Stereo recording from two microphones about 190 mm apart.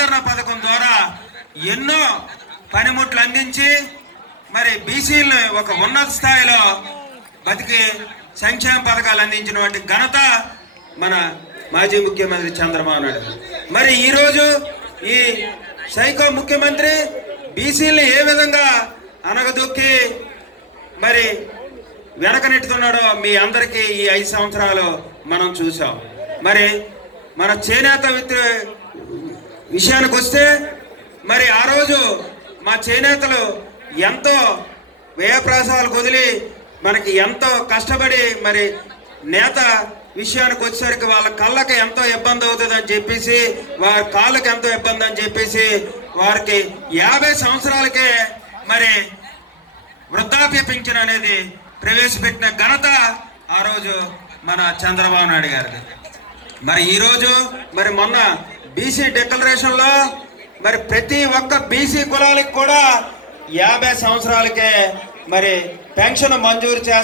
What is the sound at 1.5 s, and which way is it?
A man's voice, 60° left (ahead or behind).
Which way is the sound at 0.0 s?
60° left (ahead or behind).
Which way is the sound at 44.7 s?
60° left (ahead or behind).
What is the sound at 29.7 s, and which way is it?
A man's voice, 60° left (ahead or behind).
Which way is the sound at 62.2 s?
40° left (ahead or behind).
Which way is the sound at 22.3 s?
65° left (ahead or behind).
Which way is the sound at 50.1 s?
55° left (ahead or behind).